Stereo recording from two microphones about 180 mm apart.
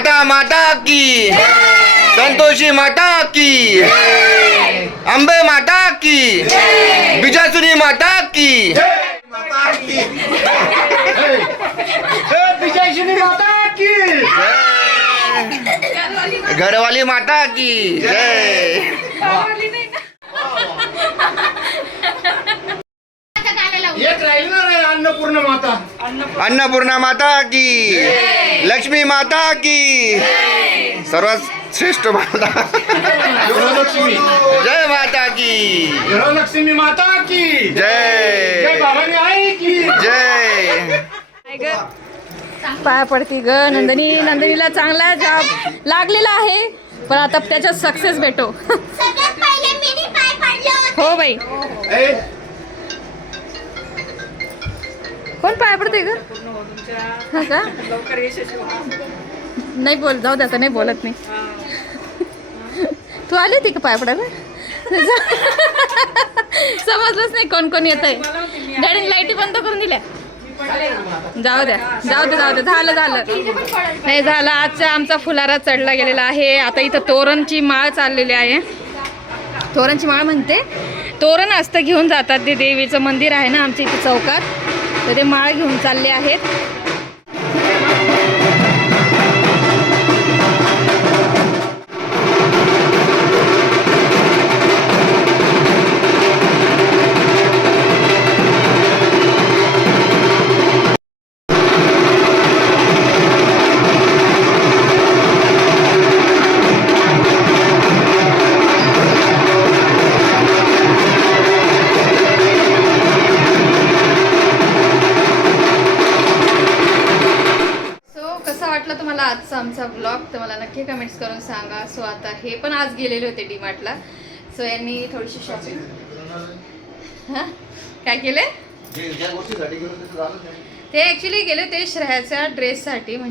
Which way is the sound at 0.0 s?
Centre (ahead or behind).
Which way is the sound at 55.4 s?
15° left (ahead or behind).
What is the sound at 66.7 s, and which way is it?
A man's voice, 25° left (ahead or behind).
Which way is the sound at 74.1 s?
Centre (ahead or behind).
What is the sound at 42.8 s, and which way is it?
A woman's voice, 15° left (ahead or behind).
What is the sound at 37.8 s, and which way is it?
Speech, 10° right (ahead or behind).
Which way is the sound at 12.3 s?
80° right.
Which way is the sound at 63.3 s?
20° left (ahead or behind).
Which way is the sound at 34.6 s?
Centre (ahead or behind).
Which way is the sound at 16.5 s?
Centre (ahead or behind).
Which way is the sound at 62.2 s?
20° left (ahead or behind).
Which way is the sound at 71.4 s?
30° left (ahead or behind).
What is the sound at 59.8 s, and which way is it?
Speech, 20° left (ahead or behind).